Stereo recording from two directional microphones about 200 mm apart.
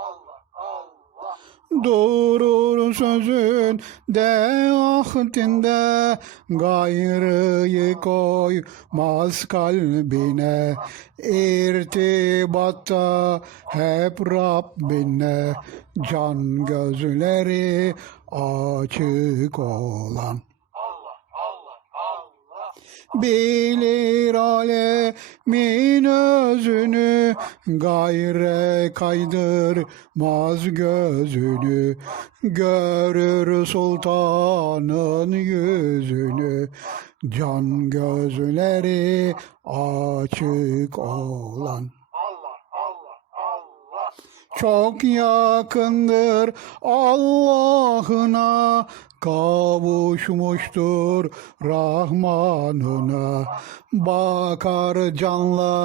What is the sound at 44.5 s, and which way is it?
Mantra, 35° right (ahead or behind).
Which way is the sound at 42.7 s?
20° right (ahead or behind).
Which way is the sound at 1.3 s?
35° right (ahead or behind).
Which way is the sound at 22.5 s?
35° right (ahead or behind).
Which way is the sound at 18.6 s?
45° right (ahead or behind).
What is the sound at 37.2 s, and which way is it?
Mantra, 45° right (ahead or behind).